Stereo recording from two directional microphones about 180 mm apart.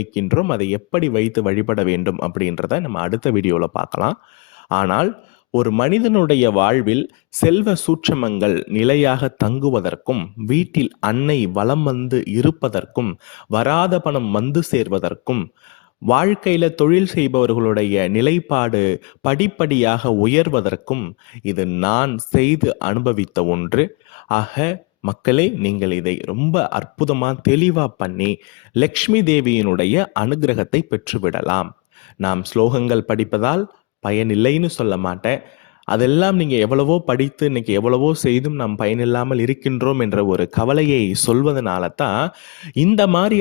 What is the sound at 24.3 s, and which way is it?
Speech, 40° left (ahead or behind).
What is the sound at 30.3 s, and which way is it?
Speech, 45° left (ahead or behind).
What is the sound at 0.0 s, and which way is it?
Speech, 40° left (ahead or behind).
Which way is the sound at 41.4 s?
40° left (ahead or behind).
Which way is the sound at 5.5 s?
30° left (ahead or behind).